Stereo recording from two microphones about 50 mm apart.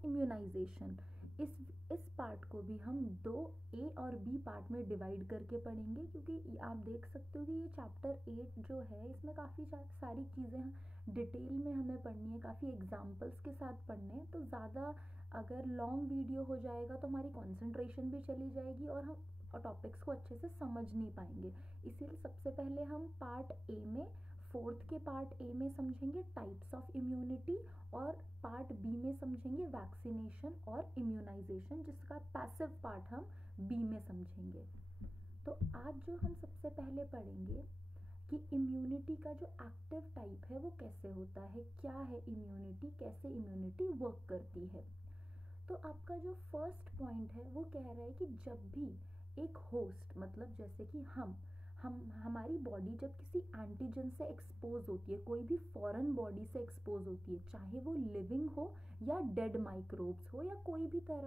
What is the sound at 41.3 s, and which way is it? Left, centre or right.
A woman's voice, centre.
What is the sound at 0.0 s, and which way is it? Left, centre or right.
A woman's voice, centre.